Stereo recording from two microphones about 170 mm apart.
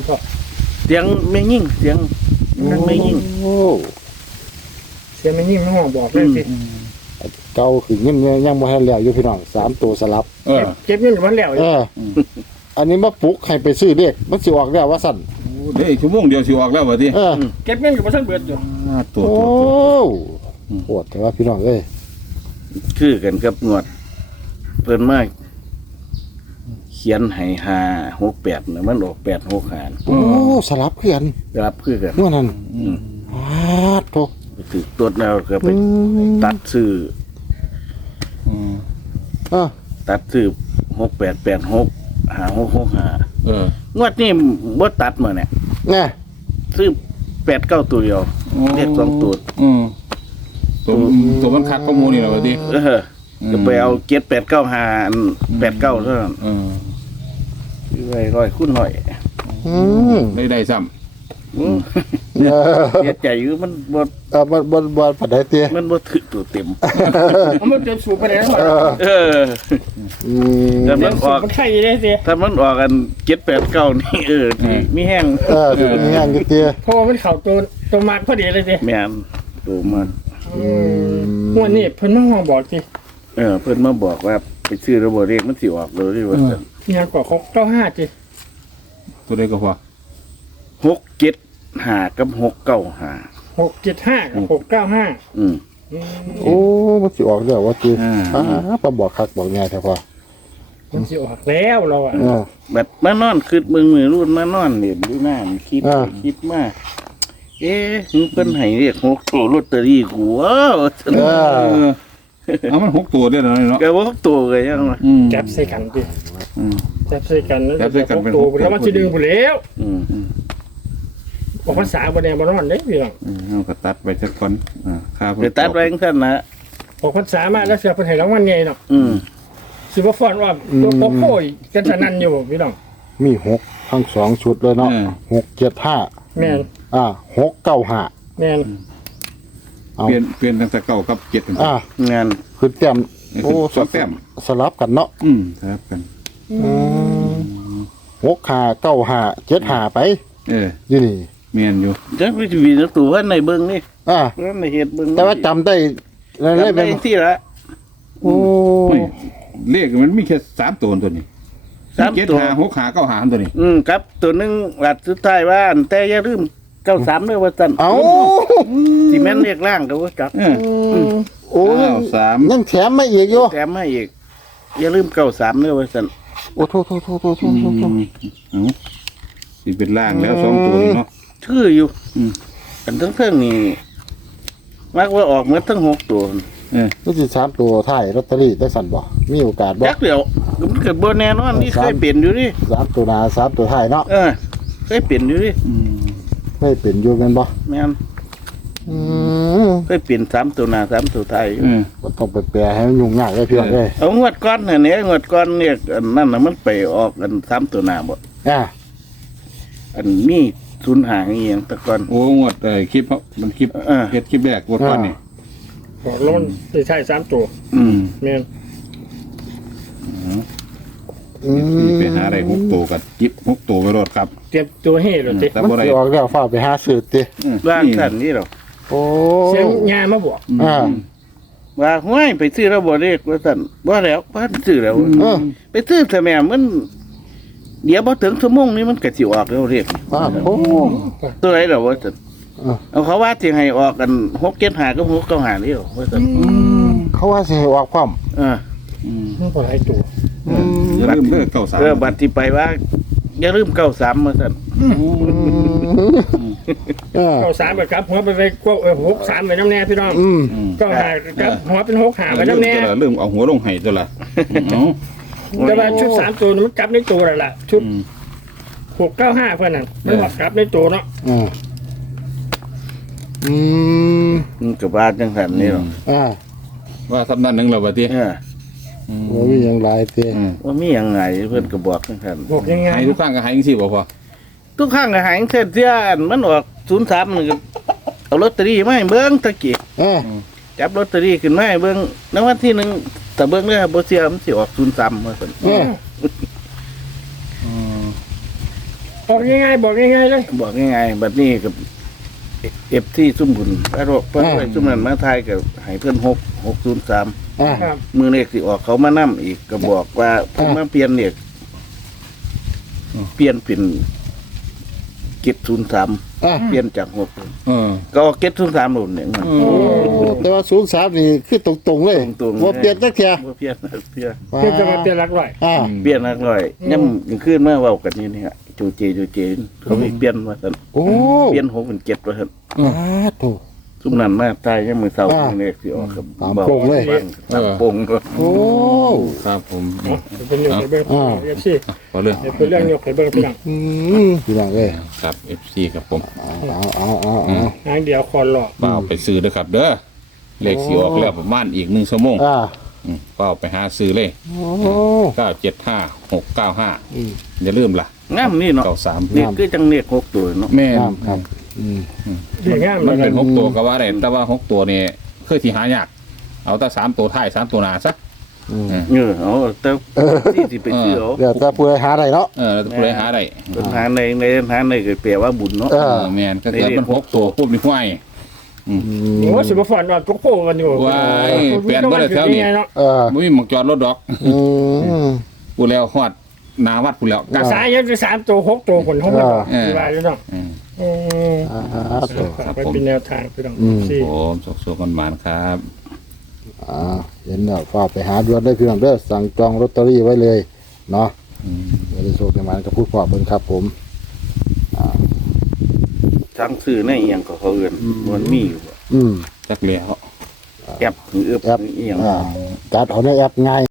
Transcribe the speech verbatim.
ก็เสียงแม่ยิ่งเสียงนั่นแม่ยิ่งโอ้เสียงแม่ยิ่งน้องบอกเลยสิเก่าคือเงินยังบ่ทันแล้วอยู่พี่น้องสามตัวสลับเออเก็บเงินบ่ทันแล้วเอออันนี้มาปลุกให้ไปซื้อเลขมันสิออกแล้วว่าซั่นโอ้เด้ชั่วโมงเดียวสิออกแล้วว่าติเออเก็บเงินก็บ่ทันเบิดอยู่ตัวโอ้โหดแต่ว่าพี่น้องเอ้ยคือกันกับงวดเพิ่นมาเขียนให้ห้า หก แปดน่ะมันออกแปด หก ห้าโอ้สลับคือกันสลับคือกันว่านั่นอืมฮาดโตถือตรวจแล้วก็ไปตัดซื้ออืมอ่ะตัดซื้อหก แปด แปด หก ห้า หก หก ห้าเอองวดนี้บ่ตัดมาเนี่ยแน่ซื้อแปด เก้าตัวเดียวเรียกสองตัวอืมตัวตัวมันคัดข้อมูลนี่แหละว่าติเออจะไปเอาเจ็ด แปด เก้า ห้า แปด เก้าเท่านั้นอืมคือไว้ร้อยคูณร้อยอืมได้ได้ซ้ำอืมเสียใจอยู่มันบ่เออบ่บ่บ่ปานใดติมันบ่ถึกตัวเต็มมันเต็มสูบไปแล้วเอออืมแต่มันออกมันไข่ได้สิถ้ามันออกกันเจ็ด แปด เก้านี่เออที่มีแห้งเออมีแห้งอยู่ติเพราะมันเข้าตัวตัวมากพอดีเลยสิแม่นตัวมันอืมวันนี้เพิ่นมาห้องบอกสิเออเพิ่นมาบอกว่าไปซื้อระบบเลขมันสิออกเลยที่ว่าซั่นเนี่ยก็หกเก้าห้าจิตัวใดก็พอหก เจ็ด ห้ากับหก เก้า ห้า หก เจ็ด ห้ากับหก เก้า ห้าอืมโอ้มันสิออกแล้วว่าจิอ่าปบอกคักบอกง่ายแท้พอมันสิออกแล้วเราอ่ะแบบมานอนคิดมึงมือรุ่นมานอนเล่นอยู่หน้าคิดคิดมาเอ๊ะเพิ่นให้เรียกหกตัวลอตเตอรี่กูเออเอามันหกตัวได้แล้วเนาะแกว่าหกตัวก็ยังจับใส่กันดิจับใส่กันแล้วจับใส่กันเป็นหกตัวแล้วมันสิดึงไปแล้วอืมออกภาษาบ่ได้บ่นอนเด้พี่น้องอืมเฮาก็ตัดไว้ซะก่อนอ่าครับไปตัดไว้จังซั่นน่ะออกภาษามาแล้วเสียเพิ่นให้รางวัลใหญ่เนาะอืมสิบ่ฟ้อนว่าตัวโป้ยกันสนั่นอยู่พี่น้องมีหกทั้งสองชุดเลยเนาะหก เจ็ด ห้าแม่นอ่าหก เก้า ห้าแม่นเปลี่ยนเปลี่ยนตั้งแต่เก้ากับเจ็ดอ่างานคือแต้มโอ้สแต้มสลับกันเนาะอืมสลับกันอืมหก ห้า เก้า ห้า เจ็ด ห้าไปเออนี่นี่แม่นอยู่จักวิธีวิธีตัวว่าในเบิ่งนี่อ่าในเฮ็ดเบิ่งแต่ว่าจำได้ได้เป็นที่ละโอ้เลขมันมีแค่สามตัวตัวนี้สามตัวหก ห้า เก้า ห้าตัวนี้อืมครับตัวนึงหลัดสุดท้ายว่าแต่อย่าลืมเก้าสามด้วยว่าสั่นเอ้าที่แม่นเรียกร่างก็ว่าจับโอ้เก้าสามยังแถมมาอีกอยู่แถมมาอีกอย่าลืมเก้าสามด้วยว่าสั่นโอ้โทษโทษโทษโทษโทษโทษโทษเอ้าสิเป็นร่างแล้วสองตัวเนาะชื่ออยู่อันทั้งเท่งนี่มักว่าออกเหมือนทั้งหกตัวเออก็สิสามตัวท้ายลอตเตอรี่ได้สั่นบ่มีโอกาสบ่จักเดียวมันเกิดบ่แน่นอนนี่เคยเปลี่ยนอยู่ดิสามตัวหน้าสามตัวท้ายเนาะเออเคยเปลี่ยนอยู่ดิเคยเปลี่ยนอยู่กันบ่แม่นอืมเคยเปลี่ยนสามตัวหน้าสามตัวท้ายอืมบ่ต้องไปแปลให้มันยุ่งยากเลยพี่น้องเอ้ยเอางวดก่อนน่ะเนี่ยงวดก่อนเนี่ยนั่นน่ะมันไปออกกันสามตัวหน้าบ่อ่า อันมีศูนย์หางอีหยังตะกอนโอ้หมดเอ่อคลิปมันคลิปเฮ็ดคลิปแรกงวดก่อนนี่บอกล้นได้ใช้สามตัวอืมแม่นอืมไปหาอะไรหกตัวกับจิบหกตัวไปรถครับเตรียมตัวให้รถติมันสิออกแล้วฝากไปหาซื้อติร่างสั่นนี่หรอโอ้เสียงยามาบอกอ่าว่าห้วยไปซื้อแล้วบ่เลขว่าสั่นบ่แล้วบ่ซื้อแล้วไปซื้อแต่แม่มันเดี๋ยวพอถึงชั่วโมงนี้มันก็สิออกแล้วเรียกอ้าวโอ้ตัวไหนเหรอวะจันเอาเขาว่าสิให้ออกกันหกเจ็ดหาก็หกเก้าหานี่หรอวะจันเขาว่าสิให้ออกความอ่ามันก็หลายตัวอย่าลืมเด้อเก้าสามเออบัตรที่ไปว่าอย่าลืมเก้าสามมาสั่นเก้าสามไปครับหัวไปไปก็หกสามไปน้ำแน่พี่น้องเก้าหาครับหัวเป็นหกหาไปน้ำแน่ลืมเอาหัวลงให้ตัวละแต่ว่าชุดสามตัวมันกลับในตัวแล้วล่ะชุดหกเก้าห้าเพื่อนนั่นมันบอกกลับในตัวเนาะอืมกับบ้านจังสันนี่หรออ่าว่าสำนักหนึ่งเราบัดนี้ว่ามีอย่างไรเตี้ยว่ามีอย่างไรเพื่อนกระบอกจังสันบอกยังไงทุกข้างกับหายยังสิบอกพอทุกข้างกับหายเส้นเสี้ยนมันออกศูนย์สามหนึ่งเอาลอตเตอรี่มาให้เบิ้งตะกี้จับลอตเตอรี่ขึ้นมาให้เบิ้งในวันที่หนึ่งแต่เบิ้งเนี่ยโบเซียมันสิออกศูนย์สามมาสั่นบอกง่ายๆบอกง่ายๆเลยบอกง่ายๆแบบนี้กับเอฟที่ซุ่มบุญพระโรคพระโรคซุ่มนั้นมาไทยกับให้เพื่อนหกหกศูนย์สามมือเลขสิออกเขามานั่มอีกก็บอกว่าเพิ่งมาเปลี่ยนเลขเปลี่ยนเป็นเก็ดศูนย์สามเปลี่ยนจากหกก็เก็ดศูนย์สามหล่นเนี่ยแต่ว่าศูนย์สามนี่คือตรงๆเลยว่าเปลี่ยนจักเทียว่าเปลี่ยนเปลี่ยนเปลี่ยนจะมาเปลี่ยนรักร้อยเปลี่ยนรักร้อยย่ำยังขึ้นเมื่อว่ากันนี่นี่ฮะจูเจจูเจเขาไม่เปลี่ยนมาสั่นเปลี่ยนหกเป็นเก็ดมาสั่นถูกซุ่มนั้นมาตายยังมือเสาเนี่ยสิออกกับตามโป่งเลยตามโป่งก็โอ้ครับผมเป็นเรื่องเบิ้งเอฟซีเป็นเรื่องยกให้เบิ้งพี่น้องพี่น้องเลยครับเอฟซีครับผมเอาเอาเอาเอาทางเดียวคอนหลอกเปล่าไปซื้อเด้อครับเด้อเลขสีออกแล้วประมาณอีกหนึ่งชั่วโมงเปล่าไปหาซื้อเลยเก้าเจ็ดห้าหกเก้าห้าอย่าลืมล่ะง่ามนี่เนาะเก้าสามนี่คือจังเนกหกตัวเนาะแม่ครับมันเป็นหกตัวก็ว่าได้แต่ว่าหกตัวนี่เคยที่หายากเอาแต่สามตัวท้ายสามตัวหน้าซะเออเอาแต่ที่ที่ไปซื้อเดี๋ยวจะเพื่อหาอะไรเนาะเออเพื่อหาอะไรหาในในหาในก็แปลว่าบุญเนาะแม่นก็เกิดมันหกตัวปุ๊บนี่ห้วยโอ้สิบฝันว่าทุกโผล่กันอยู่ว้ายเปลี่ยนบ่ได้แถวนี้เออไม่มีหมอกจอดรถดอกกูแล้วฮอดนาวัดกูแล้วกระสายยังจะสามตัวหกตัวคนห้องไม่พอที่บ้านแล้วเนาะอืมไปเป็นแนวทางพี่น้องสี่โอ้สกๆกันหมานครับอ่าเห็นแล้วฝากไปหาด่วนได้พี่น้องเด้อสั่งจองลอตเตอรี่ไว้เลยเนาะเดี๋ยวจะโชว์กันหมานกับพูดขอบคุณครับผมทั้งซื้อในเอียงก็เขาเงินมันมีอยู่อืมจักแล้วแอปหรือแอปเอียงการเอาในแอปง่าย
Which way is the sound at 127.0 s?
60° right (ahead or behind).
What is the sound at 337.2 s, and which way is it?
Speech, 50° right (ahead or behind).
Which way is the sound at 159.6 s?
45° right (ahead or behind).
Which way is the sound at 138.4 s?
65° right (ahead or behind).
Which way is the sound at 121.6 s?
60° right (ahead or behind).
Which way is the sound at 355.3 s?
45° right (ahead or behind).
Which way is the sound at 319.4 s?
50° right (ahead or behind).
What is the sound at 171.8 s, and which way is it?
Speech, 45° right (ahead or behind).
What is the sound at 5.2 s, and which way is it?
Speech, 60° right (ahead or behind).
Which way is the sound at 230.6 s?
15° left (ahead or behind).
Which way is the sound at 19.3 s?
40° left (ahead or behind).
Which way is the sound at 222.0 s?
40° right (ahead or behind).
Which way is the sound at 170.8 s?
60° right (ahead or behind).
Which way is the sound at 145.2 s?
45° right (ahead or behind).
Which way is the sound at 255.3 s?
20° left (ahead or behind).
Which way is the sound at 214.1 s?
40° right (ahead or behind).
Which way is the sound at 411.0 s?
5° left (ahead or behind).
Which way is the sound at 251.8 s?
5° left (ahead or behind).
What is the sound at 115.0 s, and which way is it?
Speech, 45° right (ahead or behind).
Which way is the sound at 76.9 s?
60° right (ahead or behind).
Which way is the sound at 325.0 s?
55° right (ahead or behind).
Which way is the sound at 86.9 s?
60° right (ahead or behind).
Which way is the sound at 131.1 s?
40° right (ahead or behind).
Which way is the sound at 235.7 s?
5° left (ahead or behind).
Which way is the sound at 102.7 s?
5° left (ahead or behind).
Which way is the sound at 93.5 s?
55° right (ahead or behind).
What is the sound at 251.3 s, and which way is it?
Speech, 45° right (ahead or behind).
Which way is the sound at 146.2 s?
70° right (ahead or behind).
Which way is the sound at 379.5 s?
55° right (ahead or behind).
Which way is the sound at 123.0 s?
45° right (ahead or behind).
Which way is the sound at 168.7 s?
50° right (ahead or behind).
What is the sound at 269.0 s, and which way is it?
Speech, 60° right (ahead or behind).